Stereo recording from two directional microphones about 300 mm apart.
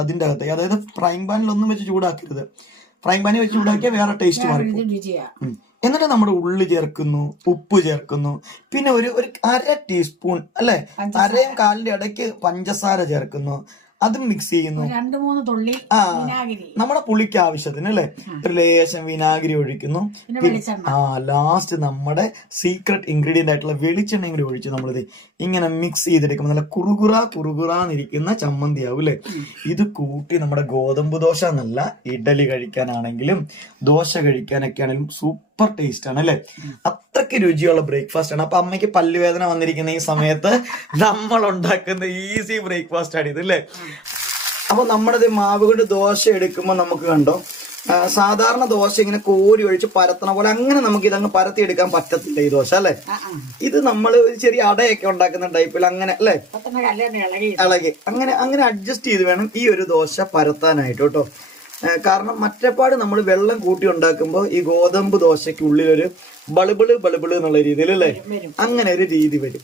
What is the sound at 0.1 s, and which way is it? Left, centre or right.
Speech, centre.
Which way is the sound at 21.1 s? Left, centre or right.
Centre.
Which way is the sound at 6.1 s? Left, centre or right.
Centre.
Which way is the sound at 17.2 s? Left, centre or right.
Centre.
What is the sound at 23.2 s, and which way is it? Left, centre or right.
Speech, centre.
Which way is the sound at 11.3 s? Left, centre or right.
Centre.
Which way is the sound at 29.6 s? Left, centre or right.
Centre.